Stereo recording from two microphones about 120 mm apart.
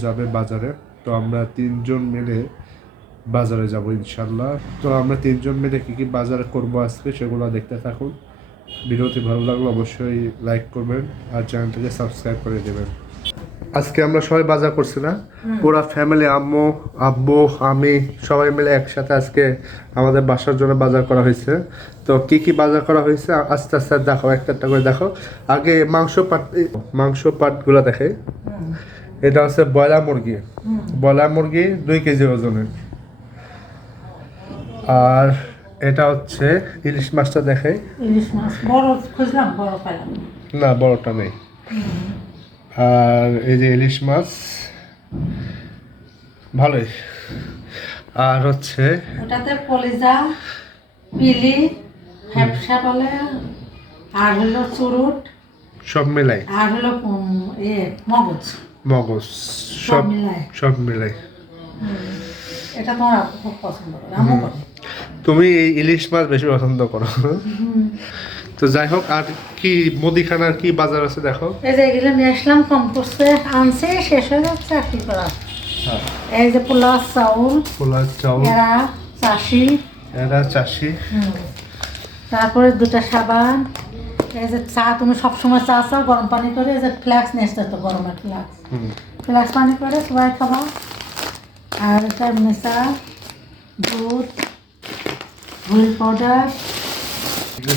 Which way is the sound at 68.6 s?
10° right (ahead or behind).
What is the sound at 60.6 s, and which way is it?
A woman's voice, 15° left (ahead or behind).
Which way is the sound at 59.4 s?
5° left (ahead or behind).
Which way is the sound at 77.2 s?
20° left (ahead or behind).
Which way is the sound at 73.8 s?
5° left (ahead or behind).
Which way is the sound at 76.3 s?
10° left (ahead or behind).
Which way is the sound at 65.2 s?
5° left (ahead or behind).